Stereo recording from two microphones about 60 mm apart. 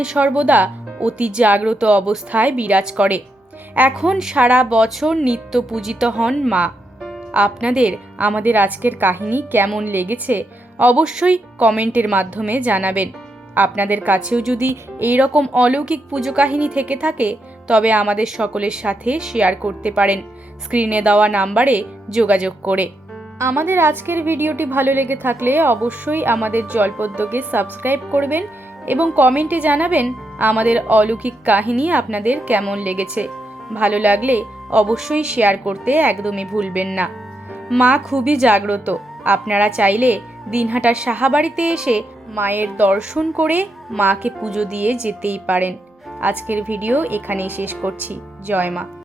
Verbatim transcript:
সর্বদা অতি জাগ্রত অবস্থায় বিরাজ করে। এখন সারা বছর নিত্য পূজিত হন মা। আপনাদের আমাদের আজকের কাহিনী কেমন লেগেছে অবশ্যই কমেন্টের মাধ্যমে জানাবেন। আপনাদের কাছেও যদি এই রকম অলৌকিক পুজো কাহিনী থেকে থাকে তবে আমাদের সকলের সাথে শেয়ার করতে পারেন স্ক্রিনে দেওয়া নাম্বারে যোগাযোগ করে। আমাদের আজকের ভিডিওটি ভালো লেগে থাকলে অবশ্যই আমাদের জলপদ্মকে সাবস্ক্রাইব করবেন এবং কমেন্টে জানাবেন আমাদের অলৌকিক কাহিনী আপনাদের কেমন লেগেছে। ভালো লাগলে অবশ্যই শেয়ার করতে একদমই ভুলবেন না। মা খুবই জাগ্রত। আপনারা চাইলে দিনহাটার সাহাবাড়িতে এসে মায়ের দর্শন করে মাকে পুজো দিয়ে যেতেই পারেন। আজকের ভিডিও এখানেই শেষ করছি। জয় মা।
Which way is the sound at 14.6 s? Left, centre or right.
Right.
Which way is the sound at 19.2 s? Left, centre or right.
Centre.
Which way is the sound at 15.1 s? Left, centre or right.
Centre.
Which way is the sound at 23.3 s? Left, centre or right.
Right.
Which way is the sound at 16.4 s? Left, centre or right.
Centre.